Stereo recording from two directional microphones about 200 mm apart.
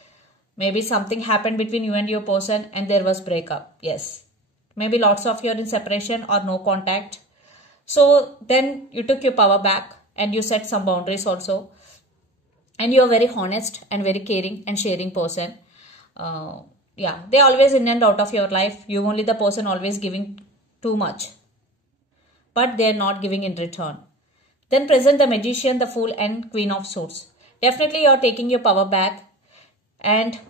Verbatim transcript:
Maybe something happened between you and your person and there was breakup. Yes. Maybe lots of you are in separation or no contact. So then you took your power back and you set some boundaries also. And you are very honest and very caring and sharing person. Uh, yeah, they always in and out of your life. You only the person always giving too much. But they are not giving in return. Then present the Magician, the Fool and Queen of Swords. Definitely you are taking your power back. And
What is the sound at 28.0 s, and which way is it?
A woman's voice, 30° left (ahead or behind).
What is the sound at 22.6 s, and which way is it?
A woman's voice, 30° left (ahead or behind).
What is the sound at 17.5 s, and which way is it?
A woman's voice, 35° left (ahead or behind).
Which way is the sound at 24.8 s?
30° left (ahead or behind).